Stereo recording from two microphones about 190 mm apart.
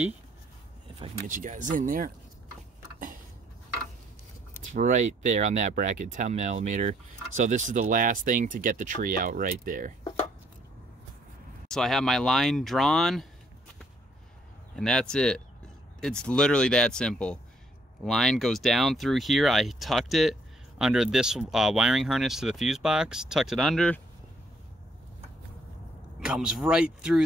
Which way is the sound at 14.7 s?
5° left (ahead or behind).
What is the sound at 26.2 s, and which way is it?
Speech, 5° right (ahead or behind).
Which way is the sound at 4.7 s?
40° right (ahead or behind).